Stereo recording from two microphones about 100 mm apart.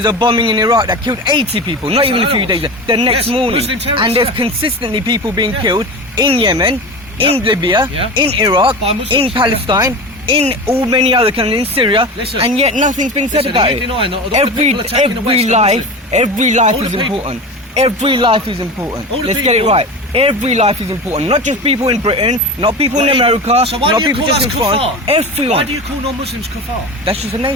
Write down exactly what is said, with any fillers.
There's a bombing in Iraq that killed eighty people, not even a few days ago, the next yes, morning. And there's consistently people being yeah. killed in Yemen, yeah. in Libya, yeah. in Iraq, in Palestine, yeah. in all many other countries, in Syria, listen, and yet nothing's been said listen, about it. Not, every every life, every life is important. Every life is important. Let's get it right. Every life is important. Not just people in Britain, not people in America, not people just in France. Everyone. Why do you call non-Muslims kuffar? That's just a name.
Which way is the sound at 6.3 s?
60° right (ahead or behind).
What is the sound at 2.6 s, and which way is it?
Speech, 55° right (ahead or behind).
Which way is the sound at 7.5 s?
50° right (ahead or behind).